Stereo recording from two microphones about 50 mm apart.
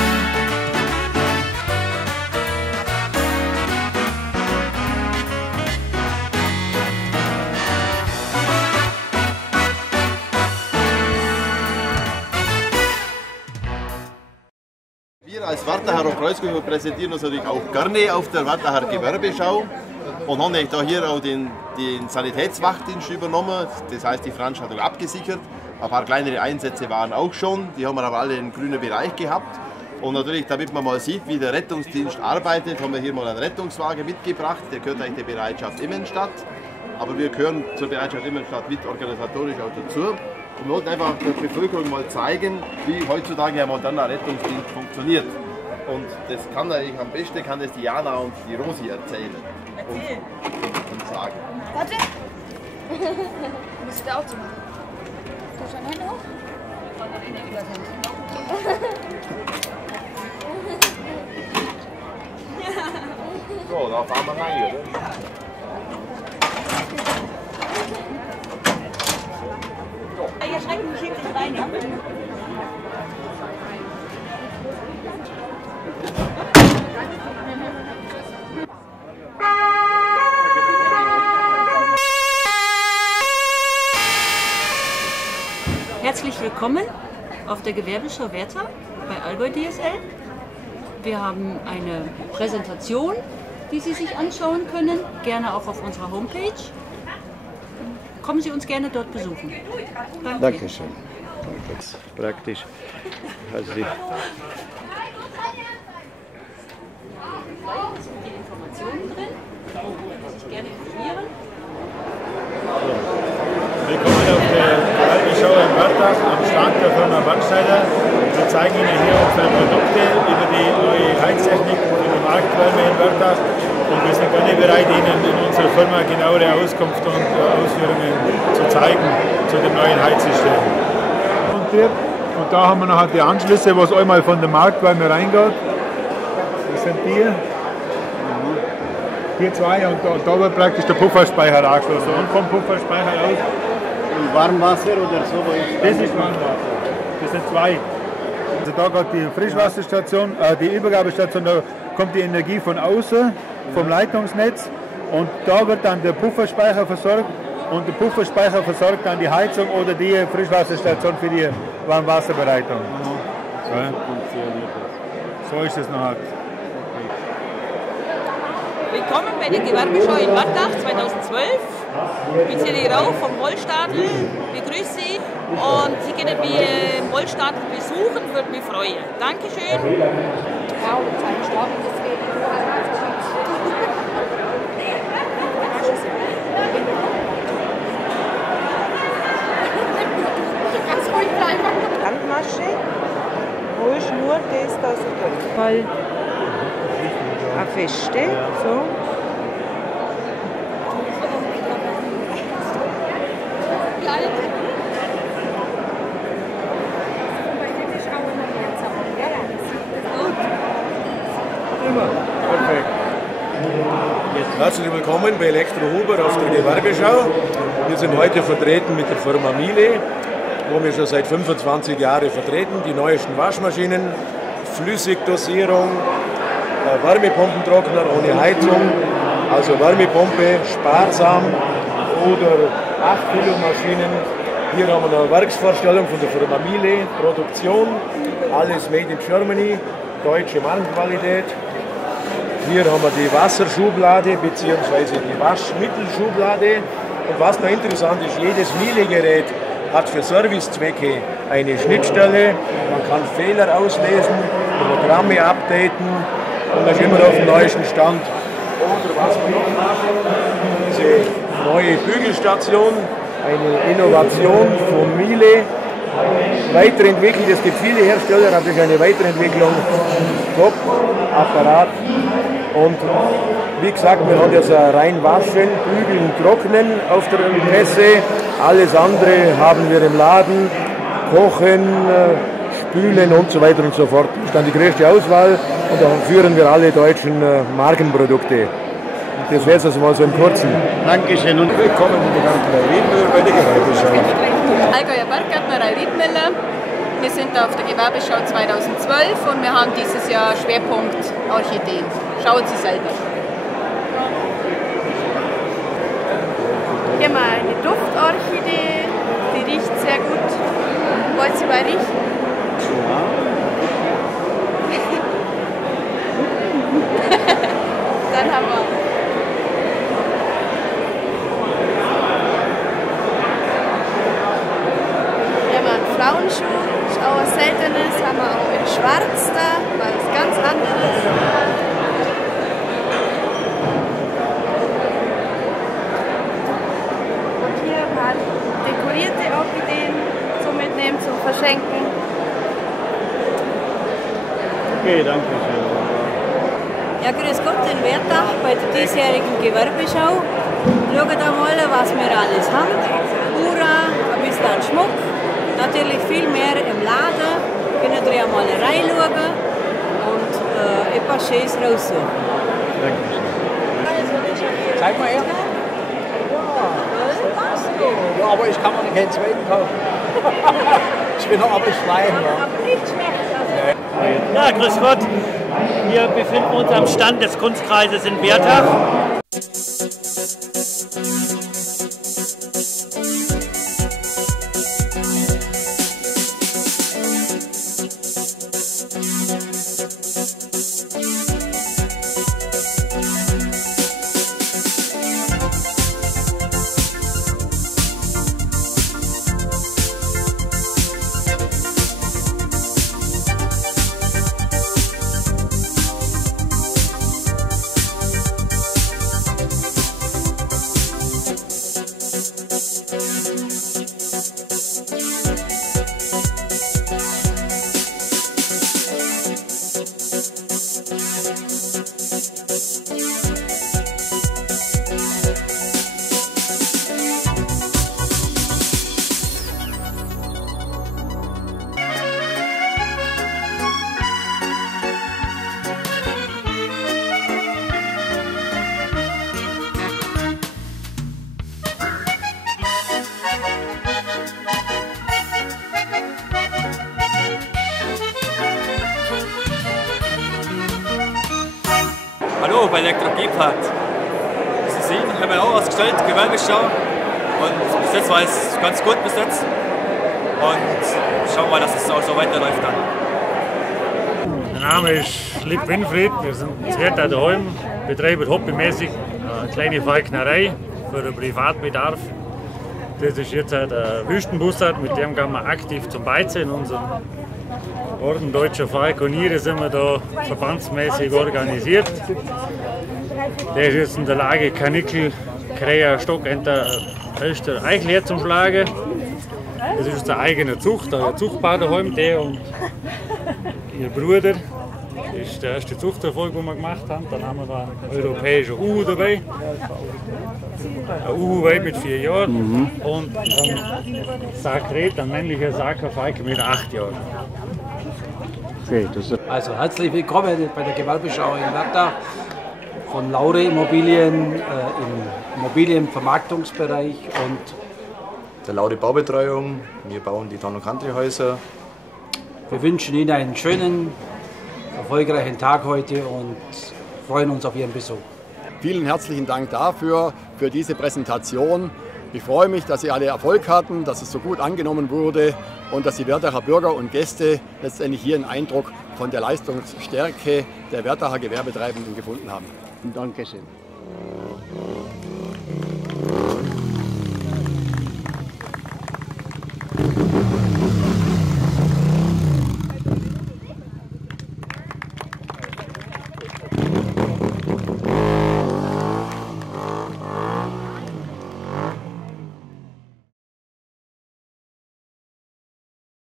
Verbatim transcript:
Wir als Wartacher Kreuzgänger präsentieren uns natürlich auch gerne auf der Wartacher Gewerbeschau und haben da hier auch den, den Sanitätswachdienst übernommen, das heißt die Veranstaltung abgesichert. Ein paar kleinere Einsätze waren auch schon, die haben wir aber alle im grünen Bereich gehabt. Und natürlich, damit man mal sieht, wie der Rettungsdienst arbeitet, haben wir hier mal einen Rettungswagen mitgebracht, der gehört eigentlich der Bereitschaft Immenstadt. Aber wir gehören zur Bereitschaft Immenstadt mit organisatorisch auch dazu. Und wir wollten einfach der Bevölkerung mal zeigen, wie heutzutage ein moderner Rettungsdienst funktioniert. Und das kann eigentlich am besten kann das Diana und die Rosi erzählen und, und sagen. Warte! Musst du da auch zu machen? Du schon Hände hoch? So, da fahren wir rein, oder? Ihr Schrecken schiebt sich rein, ja? Herzlich willkommen auf der Gewerbeschau Werther bei Allgäu D S L. Wir haben eine Präsentation, die Sie sich anschauen können, gerne auch auf unserer Homepage. Kommen Sie uns gerne dort besuchen. Danke. Dankeschön. Ganz praktisch. Also die die Informationen drin, die sich gerne informieren. Willkommen auf der Gewerbeschau in Wartach am Stand der Firma Wandschneider. Wir zeigen Ihnen hier unsere Produkte über die neue Heiztechnik für die Marktwärme in Wartach. Und wir sind gerne bereit, Ihnen in unserer Firma genauere Auskunft und Ausführungen zu zeigen zu dem neuen Heizsystem. Und da haben wir noch die Anschlüsse, was einmal von der Marktwärme reingeht. Das sind die. Hier zwei und da, da wird praktisch der Pufferspeicher angeschlossen. Und vom Pufferspeicher aus. Und Warmwasser oder so? Das ist Warmwasser. Das sind zwei. Also da geht die Frischwasserstation, äh, die Übergabestation, da kommt die Energie von außen, vom Leitungsnetz. Und da wird dann der Pufferspeicher versorgt. Und der Pufferspeicher versorgt dann die Heizung oder die Frischwasserstation für die Warmwasserbereitung. Mhm. So, so ist es noch. Willkommen bei der Gewerbeschau in Wartach zweitausendzwölf. Ich bin Siri Rauch vom Wollstadel. Ich begrüße Sie und Sie können mich im Wollstadel besuchen, würde mich freuen. Dankeschön. Handmasche, wo ist nur das da so drin? Weil eine feste, so. Perfekt. Herzlich willkommen bei Elektro Huber auf der Gewerbeschau. Wir sind heute vertreten mit der Firma Miele, wo wir schon seit fünfundzwanzig Jahren vertreten. Die neuesten Waschmaschinen, Flüssigdosierung, Wärmepumpentrockner ohne Heizung, also Wärmepumpe, sparsam oder acht Kilo Maschinen. Hier haben wir eine Werksvorstellung von der Firma Miele, Produktion, alles made in Germany, deutsche Markenqualität. Hier haben wir die Wasserschublade bzw. die Waschmittelschublade. Und was noch interessant ist, jedes Miele-Gerät hat für Servicezwecke eine Schnittstelle. Man kann Fehler auslesen, Programme updaten und dann ist immer auf dem neuesten Stand. Oder was wir noch machen, diese neue Bügelstation, eine Innovation von Miele. Weiterentwickelt, es gibt viele Hersteller, aber das ist eine Weiterentwicklung, Top-Apparat. Und wie gesagt, wir haben jetzt rein waschen, bügeln, trocknen auf der Messe. Alles andere haben wir im Laden, kochen, spülen und so weiter und so fort. Das ist dann die größte Auswahl und da führen wir alle deutschen Markenprodukte. Das wäre es also mal so im Kurzen. Dankeschön und willkommen in der Gärtnerei Riedmüller bei der Gewerbeschau. Allgäuer Berggärtnerei Riedmüller. Wir sind auf der Gewerbeschau zweitausendzwölf und wir haben dieses Jahr Schwerpunkt Orchideen. Schauen Sie selber. Hier haben wir eine Duftorchidee, die riecht sehr gut. Wollt Sie mal riechen? Ja. Dann haben wir hier haben wir einen Frauenschuh, ist auch was Seltenes, haben wir auch in Schwarz da, mal was ganz anderes. Und hier ein paar dekorierte Orchideen zum Mitnehmen, zum Verschenken. Okay, danke schön. Ja, grüß Gott, den Wertach bei der diesjährigen Gewerbeschau. Schauen da mal, was wir alles haben. Hurra, ein bisschen an Schmuck, natürlich viel mehr im Laden. Können wir mal reinschauen und äh, etwas Schönes raussuchen. Dankeschön. Zeig mal her. Ja, aber ich kann mir keinen zweiten kaufen. Ich bin noch aber schleim. Ja. Aber nicht schlecht. Ja, grüß Gott. Wir befinden uns am Stand des Kunstkreises in Wertach. Hallo bei Elektrogie-Part. Sie sehen, ich habe auch ausgestellt, Gewerbeschau. Und bis jetzt war es ganz gut bis jetzt. Und schauen wir mal, dass es auch so weiterläuft dann. Mein Name ist Lieb Winfried, wir sind in Wertach daheim, betreiben hobbymäßig eine kleine Falknerei für den Privatbedarf. Das ist jetzt ein Wüstenbussard, mit dem gehen wir aktiv zum Beizen in unserem Orden Deutscher Falkoniere sind wir da verbandsmäßig organisiert. Der ist jetzt in der Lage, Kanickel, Kräher, Stockenter, Elster, Eichler zum Schlagen. Das ist eine eigene Zucht, der Zuchtbauer daheim, der und ihr Bruder. Das ist der erste Zuchterfolg, den wir gemacht haben. Dann haben wir da einen europäischen Uhu dabei. Ein Uhu mit vier Jahren mhm. und ein Sakret, ein männlicher Sakerfalke mit acht Jahren. Okay, das also herzlich willkommen bei der Gewerbeschau in Wertach von Laure Immobilien äh, im Immobilienvermarktungsbereich und der Laure Baubetreuung. Wir bauen die Town- und Country-Häuser. Wir wünschen Ihnen einen schönen, erfolgreichen Tag heute und freuen uns auf Ihren Besuch. Vielen herzlichen Dank dafür, für diese Präsentation. Ich freue mich, dass Sie alle Erfolg hatten, dass es so gut angenommen wurde und dass die Wertacher Bürger und Gäste letztendlich hier einen Eindruck von der Leistungsstärke der Wertacher Gewerbetreibenden gefunden haben. Dankeschön.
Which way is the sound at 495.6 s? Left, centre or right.
Centre.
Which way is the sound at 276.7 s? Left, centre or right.
Right.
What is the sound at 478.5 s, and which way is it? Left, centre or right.
Speech, centre.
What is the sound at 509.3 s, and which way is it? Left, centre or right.
A man's voice, centre.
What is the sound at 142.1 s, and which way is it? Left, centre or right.
Speech, right.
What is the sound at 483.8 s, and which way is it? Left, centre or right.
Speech, centre.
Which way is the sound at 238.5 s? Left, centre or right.
Left.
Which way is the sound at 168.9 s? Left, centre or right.
Centre.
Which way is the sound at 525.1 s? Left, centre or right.
Centre.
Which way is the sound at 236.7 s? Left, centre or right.
Left.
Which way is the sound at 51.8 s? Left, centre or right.
Centre.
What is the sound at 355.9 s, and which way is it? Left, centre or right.
Speech, centre.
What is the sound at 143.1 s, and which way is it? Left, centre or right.
Speech, right.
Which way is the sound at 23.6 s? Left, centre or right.
Centre.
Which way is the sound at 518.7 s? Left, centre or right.
Centre.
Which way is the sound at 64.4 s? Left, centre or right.
Right.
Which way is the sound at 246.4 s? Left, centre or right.
Left.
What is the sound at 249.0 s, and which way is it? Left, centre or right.
Speech, centre.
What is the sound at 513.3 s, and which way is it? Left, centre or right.
A man's voice, centre.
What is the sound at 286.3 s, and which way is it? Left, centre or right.
Speech, right.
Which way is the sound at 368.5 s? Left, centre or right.
Centre.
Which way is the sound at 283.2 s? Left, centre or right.
Right.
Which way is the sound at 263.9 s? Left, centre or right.
Right.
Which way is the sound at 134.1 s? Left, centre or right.
Right.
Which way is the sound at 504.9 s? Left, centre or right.
Centre.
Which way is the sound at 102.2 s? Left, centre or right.
Centre.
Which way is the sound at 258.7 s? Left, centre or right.
Left.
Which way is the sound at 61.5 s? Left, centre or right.
Right.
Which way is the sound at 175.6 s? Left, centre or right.
Centre.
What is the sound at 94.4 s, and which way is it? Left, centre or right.
Speech, centre.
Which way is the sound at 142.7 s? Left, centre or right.
Right.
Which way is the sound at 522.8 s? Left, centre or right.
Centre.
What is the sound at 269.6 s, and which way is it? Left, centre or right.
A man's voice, centre.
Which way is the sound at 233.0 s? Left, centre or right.
Left.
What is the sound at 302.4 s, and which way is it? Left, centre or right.
Speech, centre.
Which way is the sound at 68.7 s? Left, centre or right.
Centre.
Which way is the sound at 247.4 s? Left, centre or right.
Centre.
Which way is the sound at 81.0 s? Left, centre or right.
Left.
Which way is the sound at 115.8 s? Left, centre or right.
Centre.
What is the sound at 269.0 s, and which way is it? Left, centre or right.
Speech, right.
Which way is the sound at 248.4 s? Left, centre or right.
Left.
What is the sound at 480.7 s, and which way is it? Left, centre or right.
A man's voice, centre.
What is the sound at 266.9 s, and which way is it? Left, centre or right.
Speech, right.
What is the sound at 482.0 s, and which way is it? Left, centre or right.
Speech, right.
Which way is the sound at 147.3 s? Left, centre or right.
Right.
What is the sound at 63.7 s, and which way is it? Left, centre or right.
Speech, right.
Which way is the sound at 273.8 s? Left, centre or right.
Right.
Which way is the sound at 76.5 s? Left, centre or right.
Centre.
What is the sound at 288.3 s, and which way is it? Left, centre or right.
Speech, right.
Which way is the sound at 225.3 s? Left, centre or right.
Centre.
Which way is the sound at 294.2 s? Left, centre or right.
Left.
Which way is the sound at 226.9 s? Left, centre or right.
Centre.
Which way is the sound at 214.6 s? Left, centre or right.
Centre.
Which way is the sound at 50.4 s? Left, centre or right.
Right.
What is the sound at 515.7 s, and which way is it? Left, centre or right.
A man's voice, centre.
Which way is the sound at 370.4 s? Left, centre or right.
Centre.